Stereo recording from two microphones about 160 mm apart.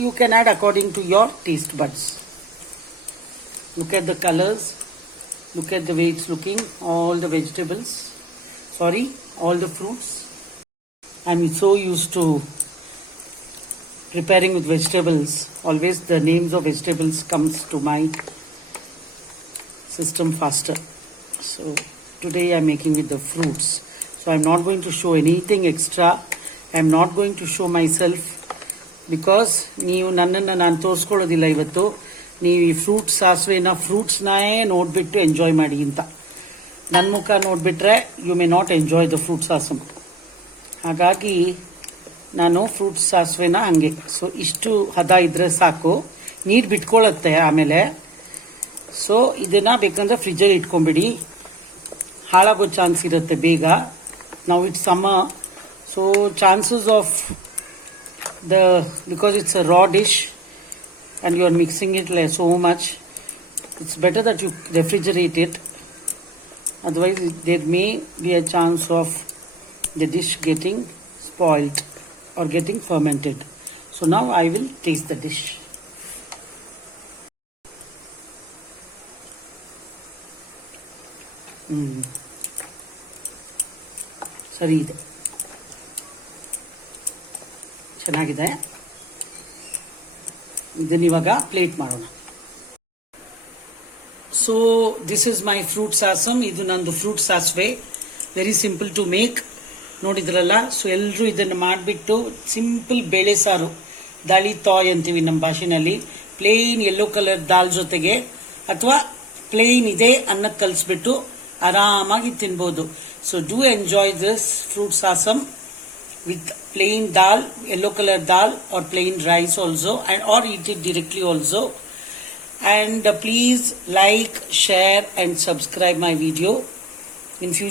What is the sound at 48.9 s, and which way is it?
Speech, 60° right (ahead or behind).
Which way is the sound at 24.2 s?
55° right (ahead or behind).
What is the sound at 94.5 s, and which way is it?
Speech, 50° right (ahead or behind).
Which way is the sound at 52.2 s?
50° right (ahead or behind).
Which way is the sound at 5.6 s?
35° right (ahead or behind).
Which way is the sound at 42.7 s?
60° right (ahead or behind).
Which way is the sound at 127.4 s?
60° right (ahead or behind).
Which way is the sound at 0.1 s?
60° right (ahead or behind).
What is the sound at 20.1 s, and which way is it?
Speech, 55° right (ahead or behind).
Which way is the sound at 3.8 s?
50° right (ahead or behind).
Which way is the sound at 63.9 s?
55° right (ahead or behind).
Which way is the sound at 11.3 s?
45° right (ahead or behind).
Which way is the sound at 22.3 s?
55° right (ahead or behind).